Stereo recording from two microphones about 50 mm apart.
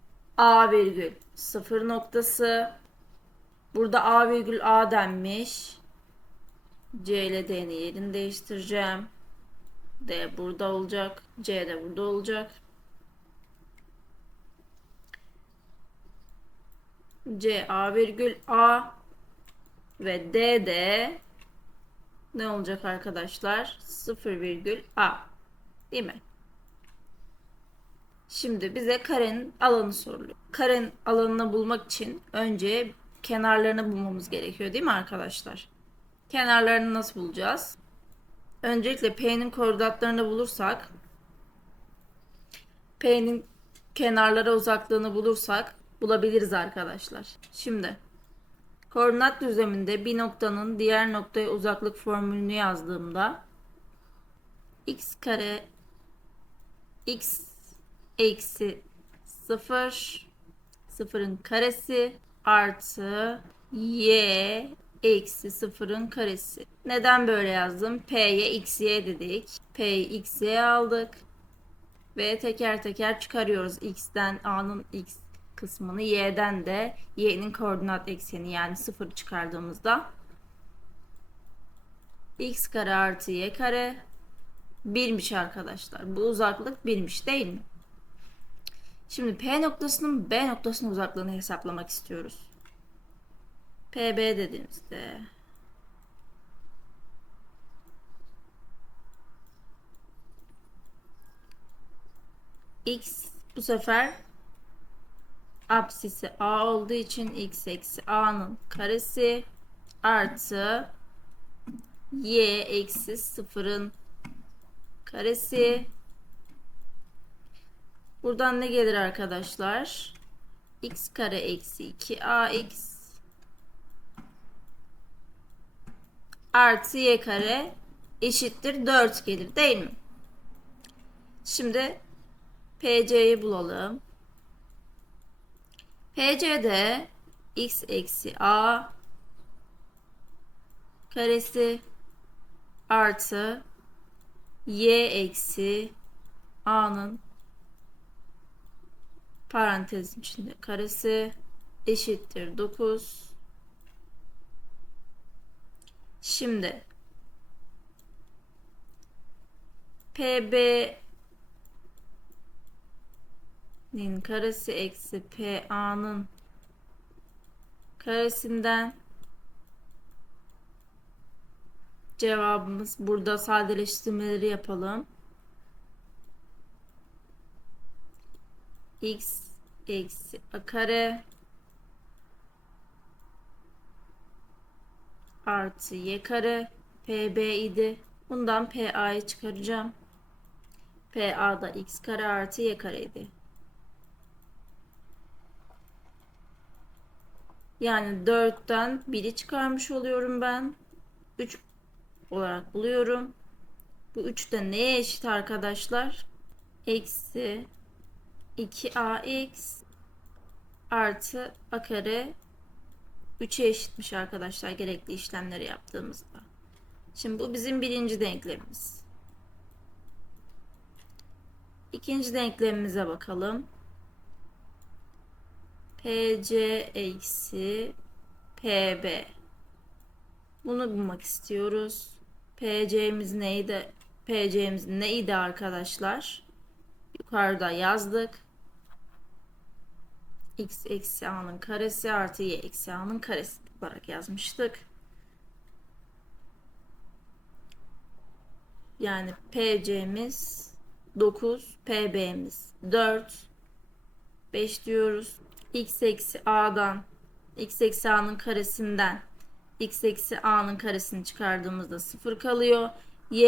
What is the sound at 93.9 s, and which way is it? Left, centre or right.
Speech, centre.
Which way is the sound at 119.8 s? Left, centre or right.
Centre.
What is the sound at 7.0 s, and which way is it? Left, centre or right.
Speech, centre.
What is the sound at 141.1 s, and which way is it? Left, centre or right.
Speech, centre.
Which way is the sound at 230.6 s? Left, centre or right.
Centre.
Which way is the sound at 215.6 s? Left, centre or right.
Centre.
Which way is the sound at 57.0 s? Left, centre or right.
Centre.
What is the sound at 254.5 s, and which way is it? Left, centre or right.
A woman's voice, centre.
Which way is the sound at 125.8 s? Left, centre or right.
Centre.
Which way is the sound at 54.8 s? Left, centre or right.
Centre.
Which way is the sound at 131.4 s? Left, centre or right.
Centre.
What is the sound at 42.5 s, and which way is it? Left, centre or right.
A woman's voice, centre.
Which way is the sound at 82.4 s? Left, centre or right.
Centre.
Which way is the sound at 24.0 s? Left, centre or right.
Centre.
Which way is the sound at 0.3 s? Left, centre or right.
Centre.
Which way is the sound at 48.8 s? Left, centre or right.
Centre.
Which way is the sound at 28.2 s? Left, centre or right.
Centre.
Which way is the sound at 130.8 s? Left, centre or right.
Centre.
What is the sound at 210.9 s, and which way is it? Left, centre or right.
Speech, centre.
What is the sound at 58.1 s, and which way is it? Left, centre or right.
A woman's voice, centre.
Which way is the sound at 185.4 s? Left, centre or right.
Centre.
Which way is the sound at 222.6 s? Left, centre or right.
Centre.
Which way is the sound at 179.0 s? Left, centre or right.
Centre.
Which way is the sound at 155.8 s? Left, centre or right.
Centre.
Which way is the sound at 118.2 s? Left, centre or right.
Centre.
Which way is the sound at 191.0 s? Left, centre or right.
Centre.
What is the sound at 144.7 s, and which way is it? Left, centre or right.
A woman's voice, centre.